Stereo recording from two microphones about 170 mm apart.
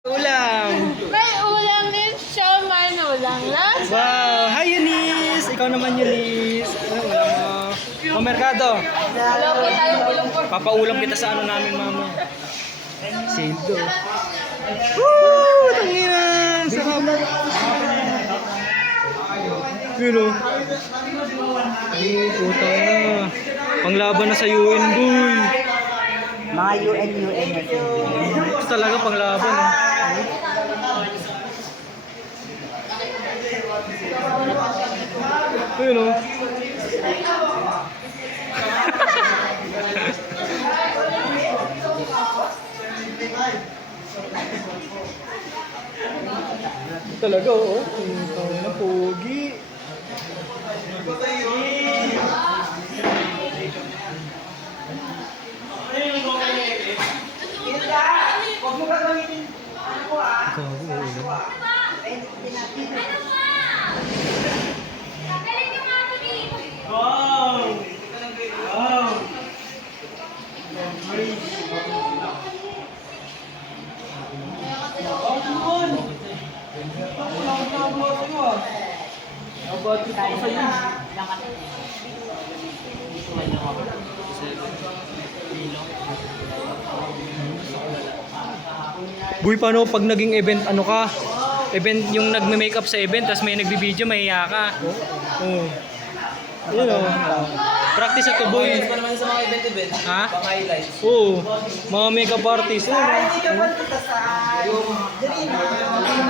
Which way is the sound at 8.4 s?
Centre (ahead or behind).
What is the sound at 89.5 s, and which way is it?
A man's voice, centre (ahead or behind).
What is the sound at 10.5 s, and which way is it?
A man's voice, 5° right (ahead or behind).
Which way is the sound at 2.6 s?
35° right (ahead or behind).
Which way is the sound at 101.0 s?
5° right (ahead or behind).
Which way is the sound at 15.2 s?
15° right (ahead or behind).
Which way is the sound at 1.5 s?
35° right (ahead or behind).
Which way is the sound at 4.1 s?
5° right (ahead or behind).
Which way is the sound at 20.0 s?
5° right (ahead or behind).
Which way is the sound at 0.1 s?
5° right (ahead or behind).